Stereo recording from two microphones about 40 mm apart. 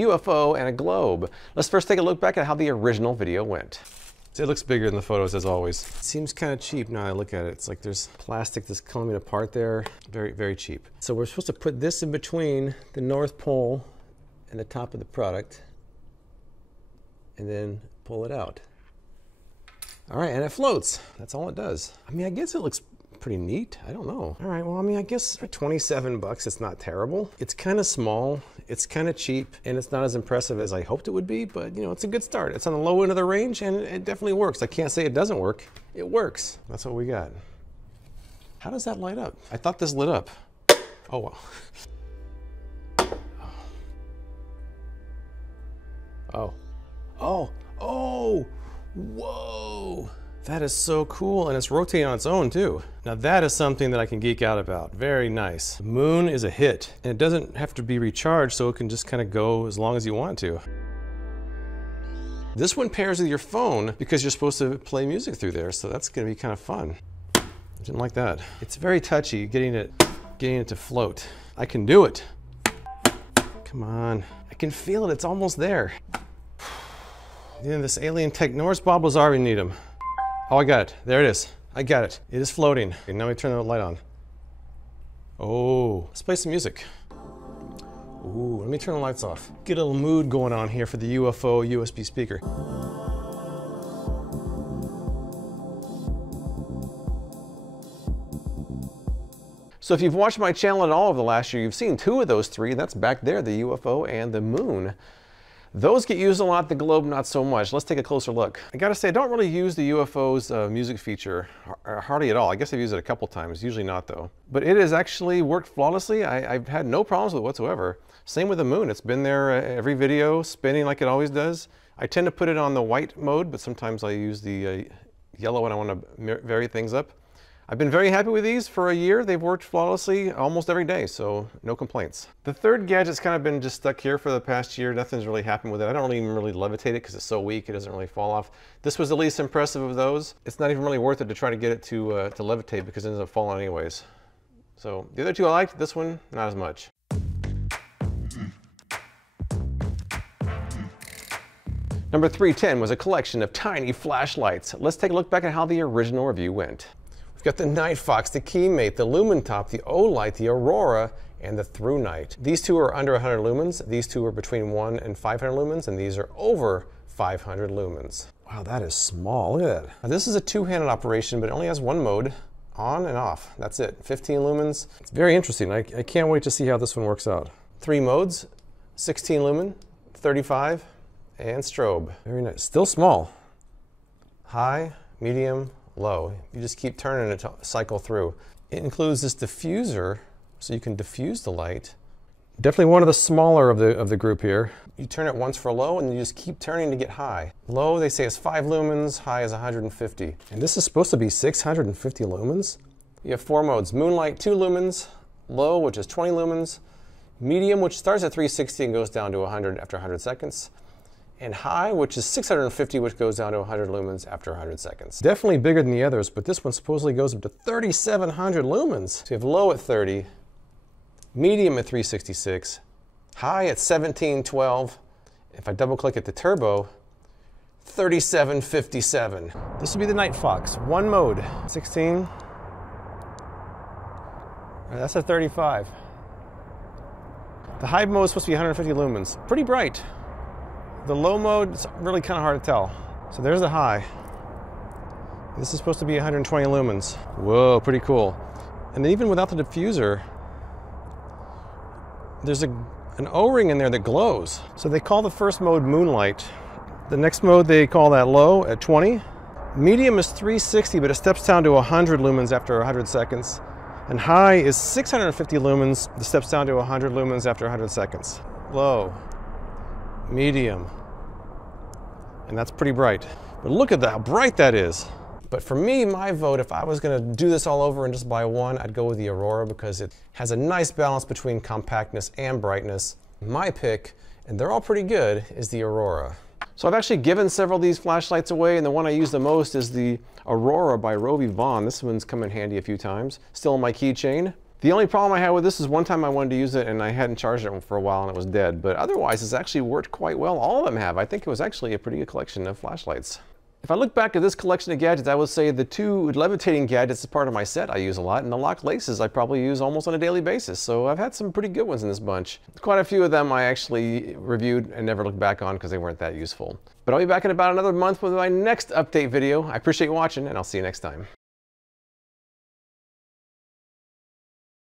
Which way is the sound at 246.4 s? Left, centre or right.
Centre.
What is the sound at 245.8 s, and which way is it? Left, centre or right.
Speech, right.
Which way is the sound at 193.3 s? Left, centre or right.
Centre.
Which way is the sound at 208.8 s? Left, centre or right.
Centre.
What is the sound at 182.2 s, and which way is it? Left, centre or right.
Speech, centre.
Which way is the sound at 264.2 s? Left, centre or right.
Centre.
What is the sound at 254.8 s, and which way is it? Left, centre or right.
Speech, right.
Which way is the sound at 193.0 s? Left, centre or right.
Right.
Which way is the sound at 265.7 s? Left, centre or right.
Centre.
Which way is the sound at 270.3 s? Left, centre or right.
Centre.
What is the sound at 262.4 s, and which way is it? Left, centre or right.
Speech, centre.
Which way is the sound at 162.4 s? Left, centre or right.
Centre.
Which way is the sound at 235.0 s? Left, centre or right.
Right.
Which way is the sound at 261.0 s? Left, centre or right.
Centre.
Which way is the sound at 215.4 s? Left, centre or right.
Centre.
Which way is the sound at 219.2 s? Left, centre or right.
Centre.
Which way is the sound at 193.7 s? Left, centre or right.
Right.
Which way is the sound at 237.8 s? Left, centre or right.
Right.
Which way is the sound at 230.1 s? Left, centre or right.
Right.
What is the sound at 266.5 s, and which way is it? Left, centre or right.
Speech, centre.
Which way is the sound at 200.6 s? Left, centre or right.
Centre.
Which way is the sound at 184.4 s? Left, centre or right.
Centre.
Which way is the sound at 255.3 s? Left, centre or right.
Right.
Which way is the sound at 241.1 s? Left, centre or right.
Right.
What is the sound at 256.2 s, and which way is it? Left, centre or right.
Speech, centre.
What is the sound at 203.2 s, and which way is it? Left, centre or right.
Speech, centre.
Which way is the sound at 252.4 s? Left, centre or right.
Centre.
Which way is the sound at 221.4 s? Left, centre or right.
Centre.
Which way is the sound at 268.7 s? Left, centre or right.
Right.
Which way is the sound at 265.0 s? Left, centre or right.
Centre.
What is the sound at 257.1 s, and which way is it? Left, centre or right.
Speech, centre.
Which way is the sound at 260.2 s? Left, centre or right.
Centre.